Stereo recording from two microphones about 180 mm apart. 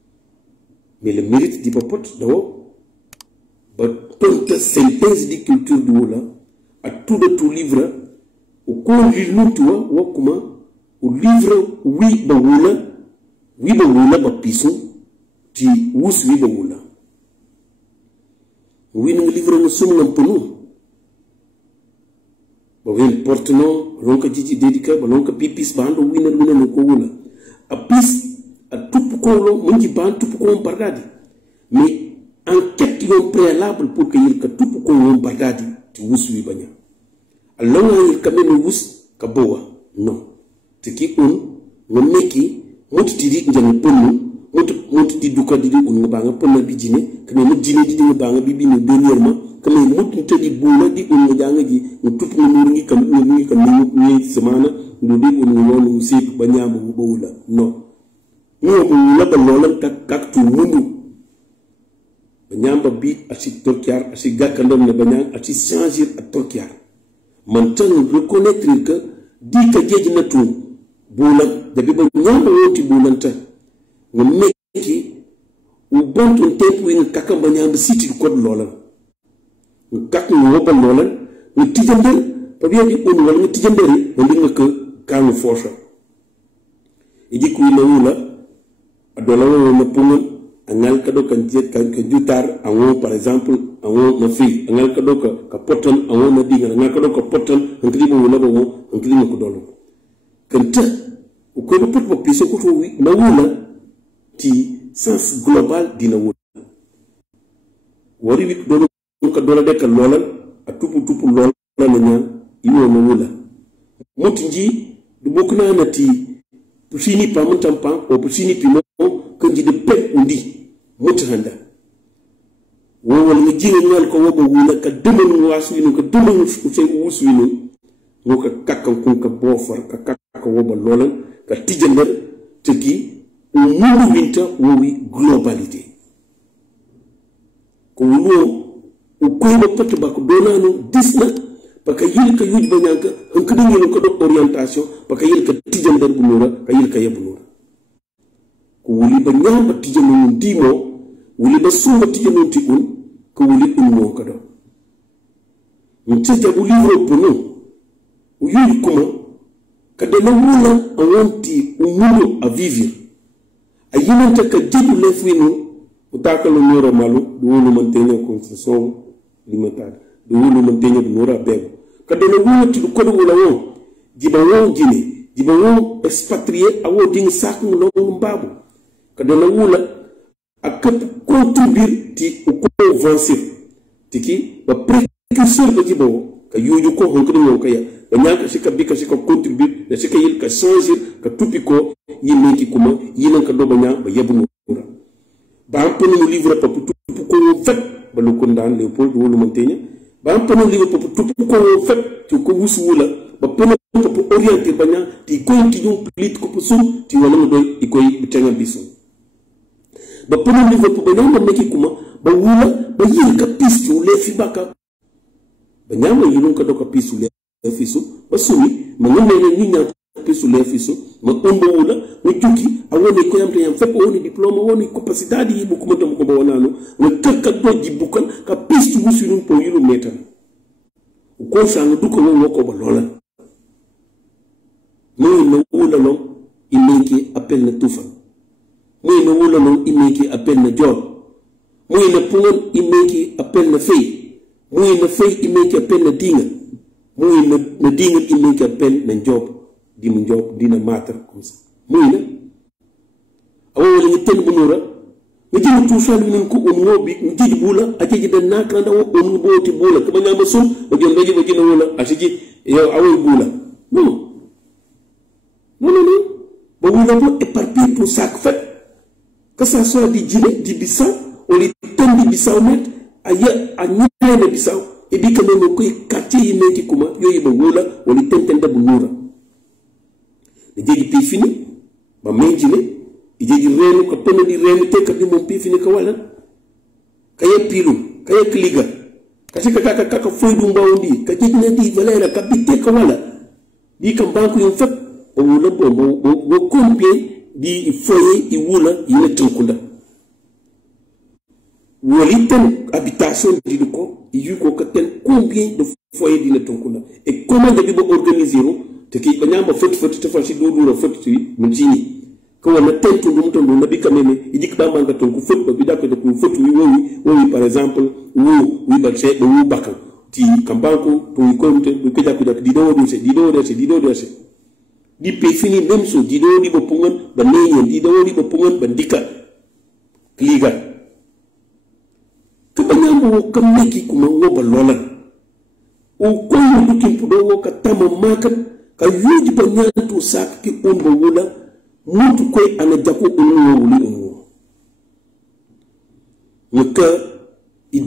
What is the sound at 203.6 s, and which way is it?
A man's voice, centre (ahead or behind).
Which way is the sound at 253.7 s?
5° left (ahead or behind).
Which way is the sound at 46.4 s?
5° left (ahead or behind).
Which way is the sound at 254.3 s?
10° left (ahead or behind).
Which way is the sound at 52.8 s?
5° left (ahead or behind).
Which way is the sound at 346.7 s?
5° left (ahead or behind).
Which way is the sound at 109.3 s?
Centre (ahead or behind).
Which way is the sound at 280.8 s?
5° left (ahead or behind).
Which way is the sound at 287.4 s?
Centre (ahead or behind).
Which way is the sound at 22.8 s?
5° left (ahead or behind).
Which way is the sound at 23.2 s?
5° left (ahead or behind).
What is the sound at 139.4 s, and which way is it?
A man's voice, centre (ahead or behind).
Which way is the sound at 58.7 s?
10° left (ahead or behind).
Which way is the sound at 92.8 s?
5° left (ahead or behind).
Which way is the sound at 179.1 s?
5° left (ahead or behind).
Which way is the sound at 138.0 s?
Centre (ahead or behind).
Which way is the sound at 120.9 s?
5° left (ahead or behind).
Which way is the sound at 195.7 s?
5° left (ahead or behind).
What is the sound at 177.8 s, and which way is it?
Music, 10° left (ahead or behind).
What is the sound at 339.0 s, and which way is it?
A man's voice, 5° left (ahead or behind).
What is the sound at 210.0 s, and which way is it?
Speech, 5° left (ahead or behind).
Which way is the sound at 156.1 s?
Centre (ahead or behind).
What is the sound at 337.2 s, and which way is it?
Music, 10° left (ahead or behind).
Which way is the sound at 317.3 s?
10° left (ahead or behind).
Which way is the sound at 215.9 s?
Centre (ahead or behind).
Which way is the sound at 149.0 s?
5° left (ahead or behind).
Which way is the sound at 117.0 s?
5° left (ahead or behind).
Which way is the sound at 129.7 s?
Centre (ahead or behind).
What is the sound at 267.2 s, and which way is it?
Music, 5° left (ahead or behind).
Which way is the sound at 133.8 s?
5° left (ahead or behind).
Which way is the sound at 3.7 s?
Centre (ahead or behind).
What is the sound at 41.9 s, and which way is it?
A man's voice, 5° left (ahead or behind).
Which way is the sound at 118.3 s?
Centre (ahead or behind).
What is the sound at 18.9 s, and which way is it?
A man's voice, 10° left (ahead or behind).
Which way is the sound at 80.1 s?
5° left (ahead or behind).